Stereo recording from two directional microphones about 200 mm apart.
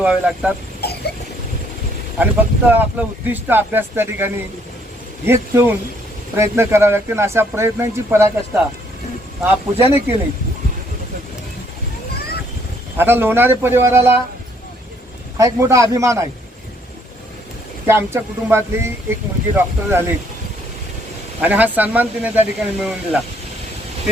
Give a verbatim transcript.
व्हावे लागतात आणि फक्त आपलं उद्दिष्ट अभ्यास त्या ठिकाणी हेच ठेवून प्रयत्न करावे लागतील. अशा प्रयत्नांची पराकाष्ठा पूजाने केली. आता लोणारे परिवाराला हा एक मोठा अभिमान आहे की आमच्या कुटुंबातली एक मुलगी डॉक्टर झाली आणि हा सन्मान तिने त्या ठिकाणी मिळवून दिला.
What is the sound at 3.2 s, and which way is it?
Speech, 10° right (ahead or behind).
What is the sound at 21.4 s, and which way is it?
Speech, 10° right (ahead or behind).